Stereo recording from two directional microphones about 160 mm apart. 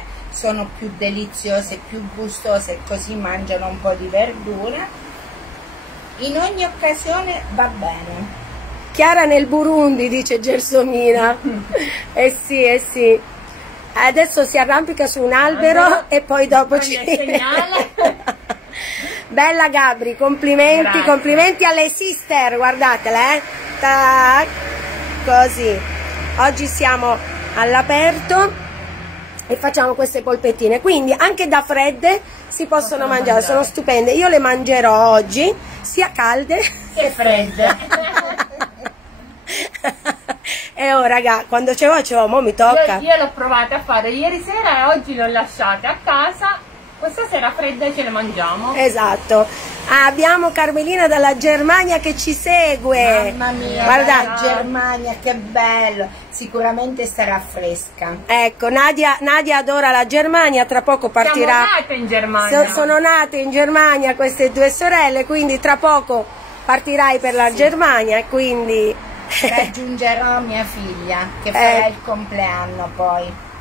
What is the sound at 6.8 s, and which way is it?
A woman's voice, 30° right (ahead or behind).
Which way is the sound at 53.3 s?
25° right (ahead or behind).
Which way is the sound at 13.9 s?
5° right (ahead or behind).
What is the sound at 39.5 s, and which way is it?
A woman's voice, centre (ahead or behind).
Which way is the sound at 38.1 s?
Centre (ahead or behind).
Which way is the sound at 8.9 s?
5° right (ahead or behind).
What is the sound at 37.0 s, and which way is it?
Speech, 30° right (ahead or behind).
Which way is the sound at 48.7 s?
Centre (ahead or behind).